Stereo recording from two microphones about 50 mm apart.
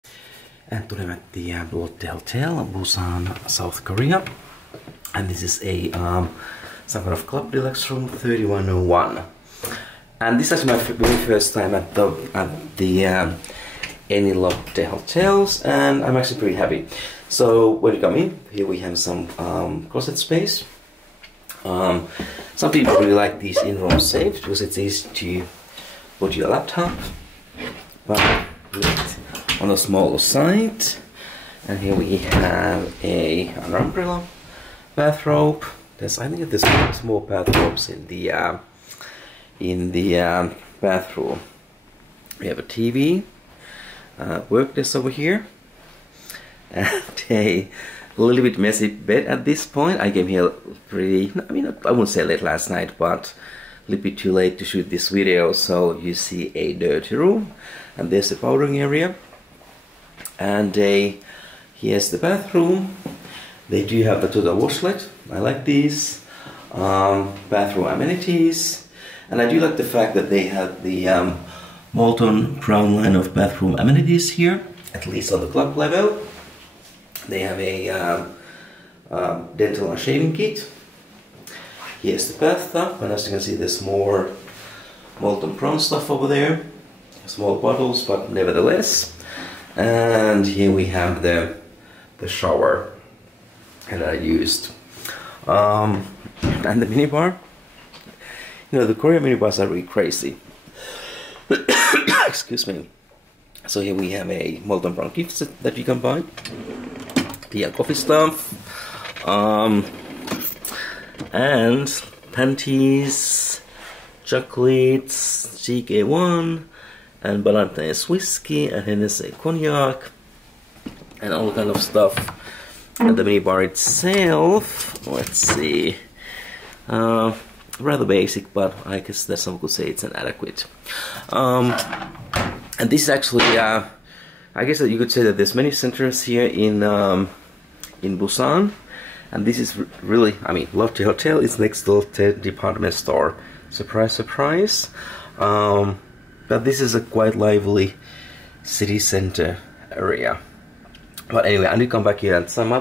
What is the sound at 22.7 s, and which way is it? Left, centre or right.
Speech, centre.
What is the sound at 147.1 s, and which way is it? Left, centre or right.
Speech, left.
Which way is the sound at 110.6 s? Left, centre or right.
Left.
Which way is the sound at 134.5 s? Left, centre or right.
Left.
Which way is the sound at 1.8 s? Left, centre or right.
Left.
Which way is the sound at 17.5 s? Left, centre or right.
Centre.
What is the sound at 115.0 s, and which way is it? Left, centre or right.
Speech, left.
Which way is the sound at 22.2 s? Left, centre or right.
Left.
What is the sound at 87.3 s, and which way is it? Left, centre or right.
Speech, centre.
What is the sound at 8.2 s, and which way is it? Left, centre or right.
Speech, centre.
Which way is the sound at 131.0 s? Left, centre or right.
Centre.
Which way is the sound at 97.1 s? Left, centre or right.
Left.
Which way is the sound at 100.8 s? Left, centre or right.
Centre.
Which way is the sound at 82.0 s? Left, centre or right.
Left.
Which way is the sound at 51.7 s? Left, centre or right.
Centre.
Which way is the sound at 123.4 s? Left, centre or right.
Centre.